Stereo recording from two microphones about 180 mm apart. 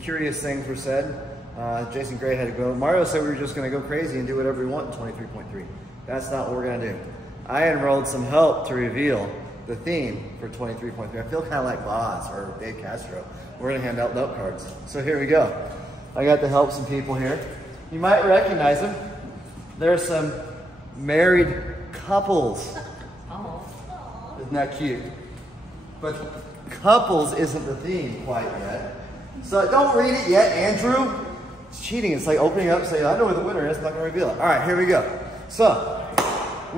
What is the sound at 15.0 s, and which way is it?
Speech, 5° right (ahead or behind).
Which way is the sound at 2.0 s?
5° right (ahead or behind).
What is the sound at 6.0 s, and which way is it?
A man's voice, 5° right (ahead or behind).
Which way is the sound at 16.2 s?
15° right (ahead or behind).